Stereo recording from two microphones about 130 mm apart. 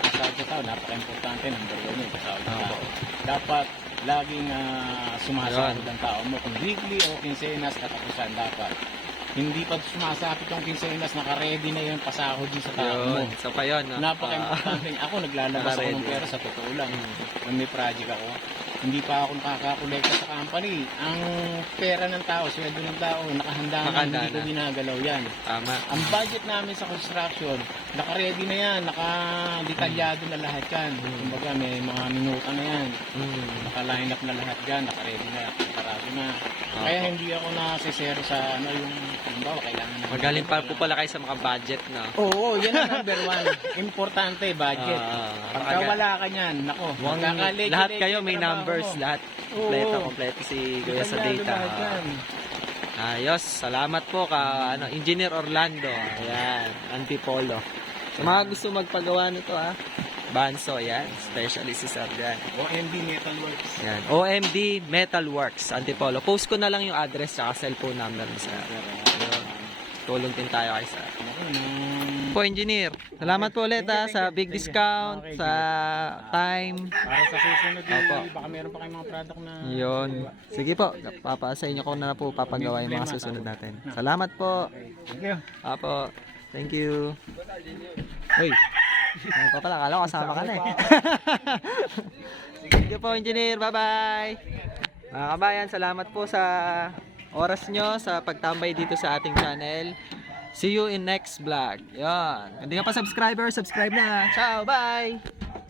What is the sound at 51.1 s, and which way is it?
Speech, 10° right (ahead or behind).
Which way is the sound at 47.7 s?
10° right (ahead or behind).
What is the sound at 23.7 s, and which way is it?
A man's voice, centre (ahead or behind).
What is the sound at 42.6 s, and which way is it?
A man's voice, centre (ahead or behind).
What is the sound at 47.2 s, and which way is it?
Speech, 5° left (ahead or behind).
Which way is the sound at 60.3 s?
5° right (ahead or behind).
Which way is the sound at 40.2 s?
Centre (ahead or behind).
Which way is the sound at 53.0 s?
Centre (ahead or behind).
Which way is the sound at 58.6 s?
50° left (ahead or behind).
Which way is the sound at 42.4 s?
25° left (ahead or behind).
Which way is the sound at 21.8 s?
Centre (ahead or behind).